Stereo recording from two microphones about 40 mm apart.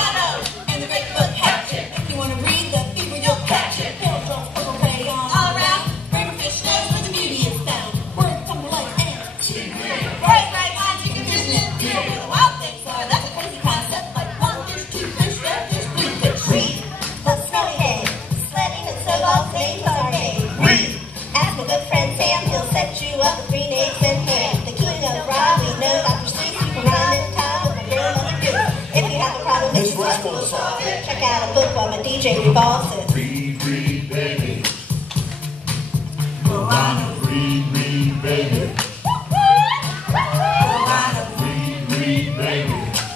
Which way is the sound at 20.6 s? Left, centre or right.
Left.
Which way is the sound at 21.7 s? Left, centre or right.
Left.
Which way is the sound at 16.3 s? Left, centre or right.
Left.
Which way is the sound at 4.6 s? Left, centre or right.
Left.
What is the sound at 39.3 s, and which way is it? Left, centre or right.
Music, centre.